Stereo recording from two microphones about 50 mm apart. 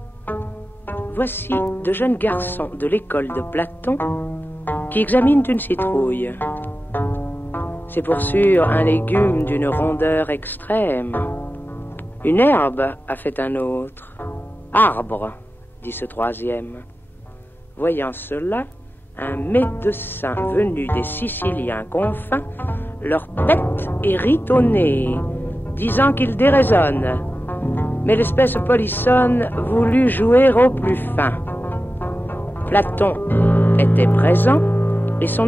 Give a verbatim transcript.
Voici de jeunes garçons de l'école de Platon qui examinent une citrouille. C'est pour sûr un légume d'une rondeur extrême. Une herbe, a fait un autre. Arbre, dit ce troisième. Voyant cela, un médecin venu des Siciliens confins leur pète et rit au nez, disant qu'il déraisonne. Mais l'espèce polissonne voulut jouer au plus fin. Platon était présent et son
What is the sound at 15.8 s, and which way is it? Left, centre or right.
Speech, left.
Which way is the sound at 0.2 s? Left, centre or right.
Left.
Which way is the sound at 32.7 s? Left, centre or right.
Left.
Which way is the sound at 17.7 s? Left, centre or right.
Left.